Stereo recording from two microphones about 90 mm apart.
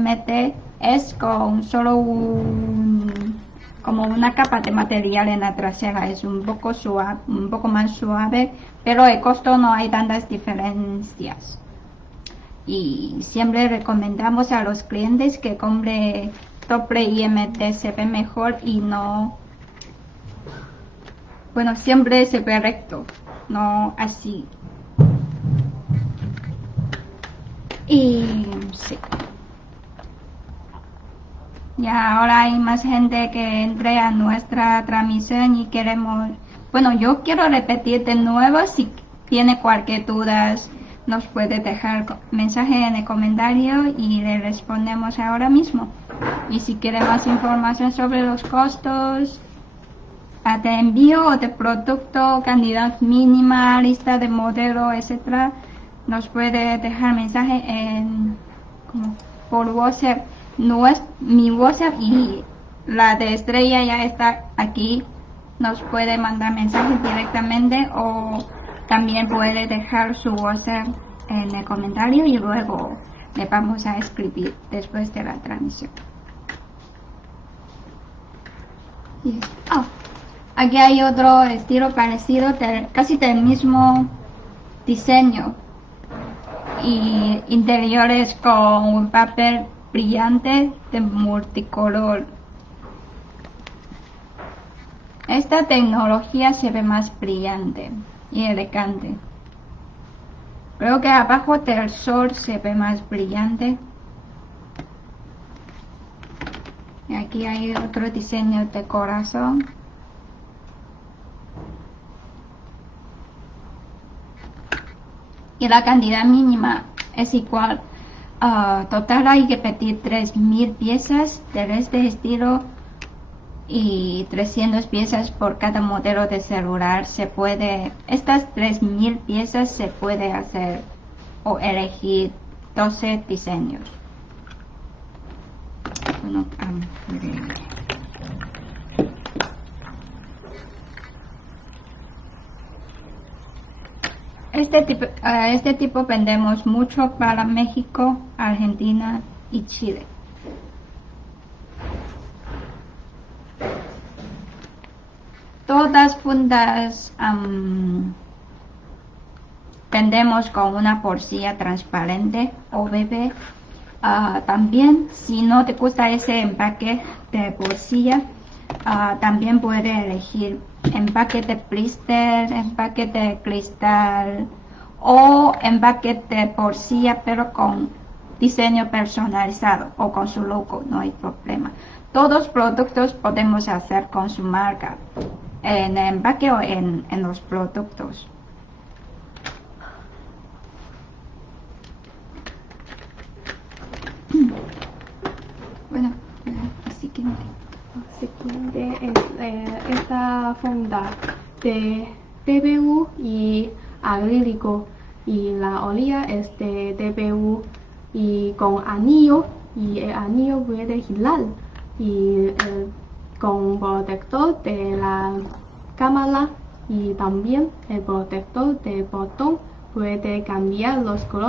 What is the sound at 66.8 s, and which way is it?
Music, 20° left (ahead or behind).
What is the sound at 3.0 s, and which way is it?
Humming, centre (ahead or behind).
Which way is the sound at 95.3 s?
20° left (ahead or behind).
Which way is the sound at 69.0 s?
20° left (ahead or behind).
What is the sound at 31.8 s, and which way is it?
A woman's voice, 15° left (ahead or behind).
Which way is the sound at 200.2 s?
15° right (ahead or behind).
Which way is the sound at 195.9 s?
Centre (ahead or behind).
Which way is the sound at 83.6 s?
Centre (ahead or behind).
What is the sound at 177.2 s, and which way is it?
A woman's voice, 15° left (ahead or behind).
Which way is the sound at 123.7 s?
15° left (ahead or behind).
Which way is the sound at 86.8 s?
15° left (ahead or behind).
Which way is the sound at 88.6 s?
15° left (ahead or behind).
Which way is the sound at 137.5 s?
20° left (ahead or behind).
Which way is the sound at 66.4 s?
15° left (ahead or behind).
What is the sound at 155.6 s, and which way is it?
A woman's voice, 15° left (ahead or behind).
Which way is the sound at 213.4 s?
Centre (ahead or behind).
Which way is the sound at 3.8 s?
15° left (ahead or behind).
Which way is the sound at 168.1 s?
Centre (ahead or behind).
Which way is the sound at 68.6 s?
20° left (ahead or behind).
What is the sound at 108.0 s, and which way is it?
A woman's voice, 20° left (ahead or behind).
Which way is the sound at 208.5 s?
5° right (ahead or behind).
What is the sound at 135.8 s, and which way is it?
Computer keyboard, centre (ahead or behind).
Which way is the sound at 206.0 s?
15° right (ahead or behind).